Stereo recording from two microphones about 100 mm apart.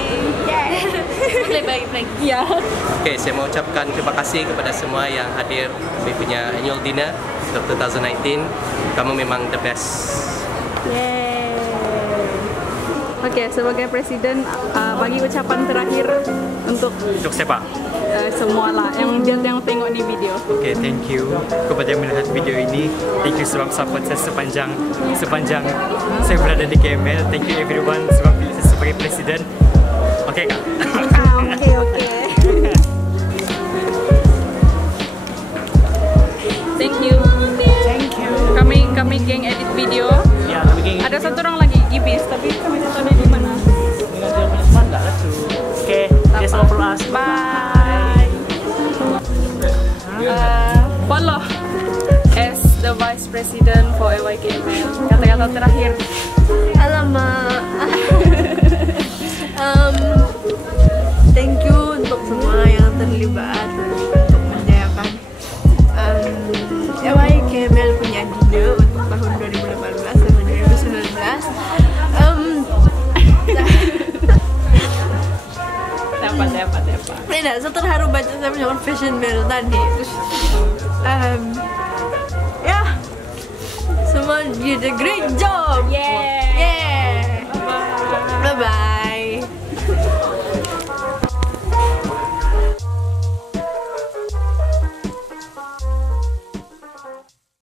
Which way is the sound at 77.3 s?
Centre (ahead or behind).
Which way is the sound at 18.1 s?
40° left (ahead or behind).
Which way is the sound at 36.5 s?
Centre (ahead or behind).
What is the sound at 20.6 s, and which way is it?
Speech, centre (ahead or behind).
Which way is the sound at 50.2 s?
Centre (ahead or behind).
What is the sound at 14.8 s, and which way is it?
Speech, 25° left (ahead or behind).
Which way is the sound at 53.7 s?
15° right (ahead or behind).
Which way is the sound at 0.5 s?
5° left (ahead or behind).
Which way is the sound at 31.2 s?
40° left (ahead or behind).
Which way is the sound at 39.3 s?
5° left (ahead or behind).